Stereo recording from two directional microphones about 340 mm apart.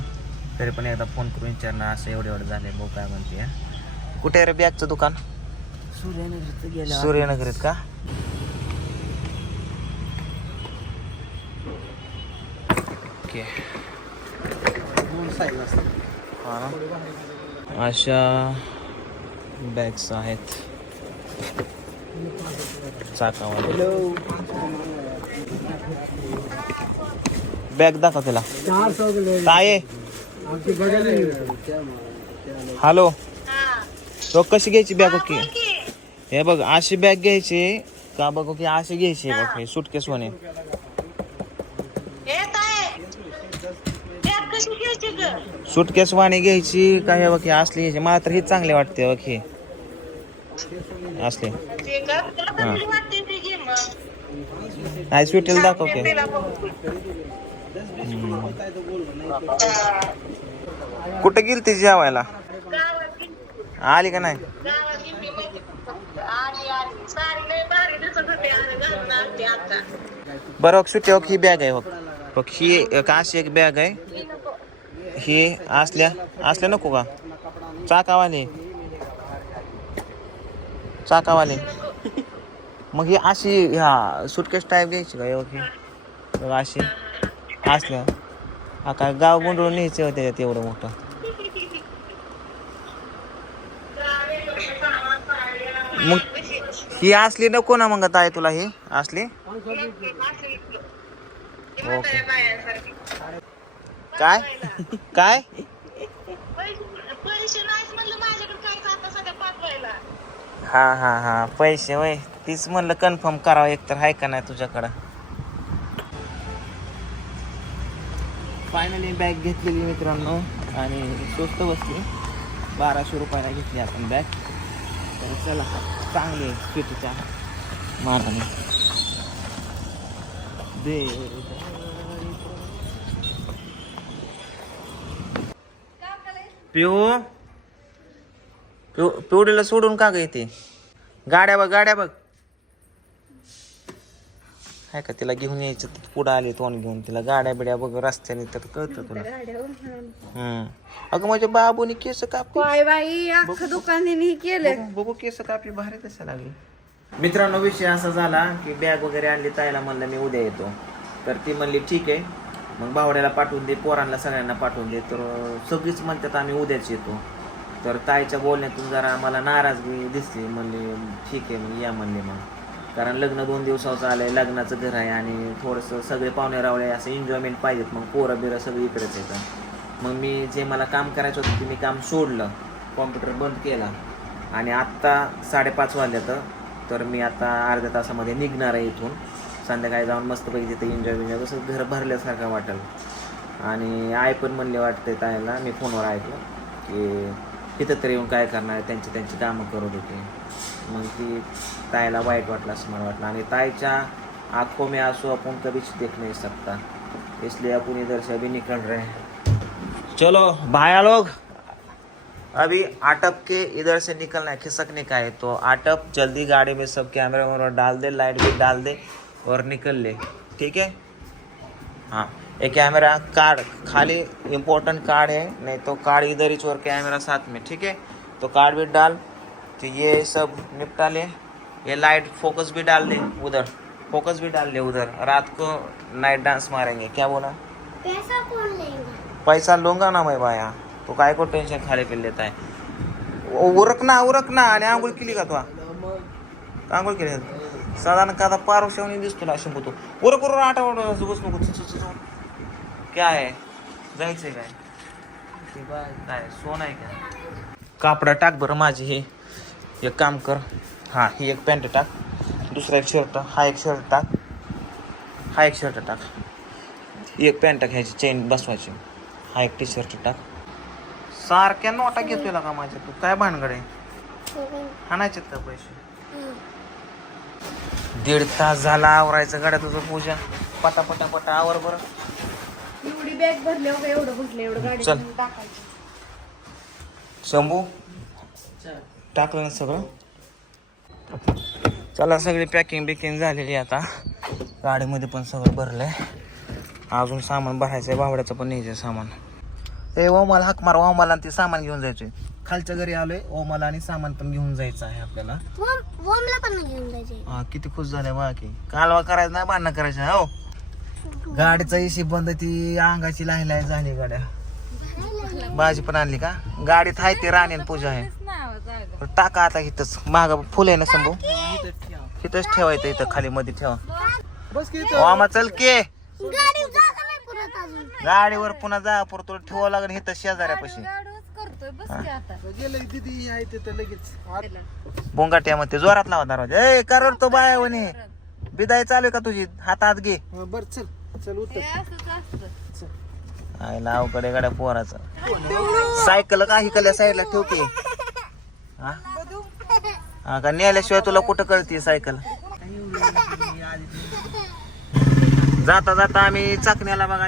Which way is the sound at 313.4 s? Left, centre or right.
Centre.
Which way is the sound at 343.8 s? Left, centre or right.
Centre.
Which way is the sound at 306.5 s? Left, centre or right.
Centre.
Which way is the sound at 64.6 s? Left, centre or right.
Centre.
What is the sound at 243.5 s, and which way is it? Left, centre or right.
Speech, centre.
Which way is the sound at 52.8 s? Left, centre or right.
Right.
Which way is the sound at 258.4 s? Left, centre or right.
Centre.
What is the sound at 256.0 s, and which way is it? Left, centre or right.
A man's voice, centre.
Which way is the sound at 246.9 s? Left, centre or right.
Centre.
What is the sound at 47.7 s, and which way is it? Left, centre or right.
Speech, centre.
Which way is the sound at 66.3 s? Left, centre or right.
Centre.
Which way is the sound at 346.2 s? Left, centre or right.
Centre.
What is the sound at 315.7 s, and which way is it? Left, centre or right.
Speech, centre.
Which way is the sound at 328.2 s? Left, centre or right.
Centre.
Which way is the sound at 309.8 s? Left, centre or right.
Centre.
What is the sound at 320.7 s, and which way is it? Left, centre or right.
Speech, centre.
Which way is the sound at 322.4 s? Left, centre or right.
Centre.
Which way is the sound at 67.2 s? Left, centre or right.
Centre.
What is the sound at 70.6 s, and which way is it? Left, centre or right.
Speech, centre.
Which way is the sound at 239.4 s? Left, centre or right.
Centre.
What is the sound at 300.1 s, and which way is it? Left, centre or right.
A man's voice, centre.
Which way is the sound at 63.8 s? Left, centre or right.
Centre.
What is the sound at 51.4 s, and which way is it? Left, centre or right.
Speech, centre.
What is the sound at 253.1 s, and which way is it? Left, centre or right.
A man's voice, centre.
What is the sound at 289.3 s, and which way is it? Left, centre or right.
Speech, centre.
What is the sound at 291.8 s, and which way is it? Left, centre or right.
Speech, centre.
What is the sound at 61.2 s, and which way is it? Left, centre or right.
Speech, centre.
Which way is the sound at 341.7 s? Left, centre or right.
Centre.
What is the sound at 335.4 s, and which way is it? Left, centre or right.
Speech, centre.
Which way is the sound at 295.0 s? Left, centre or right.
Centre.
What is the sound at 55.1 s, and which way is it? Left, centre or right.
Speech, centre.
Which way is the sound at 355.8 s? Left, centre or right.
Centre.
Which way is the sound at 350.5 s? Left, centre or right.
Centre.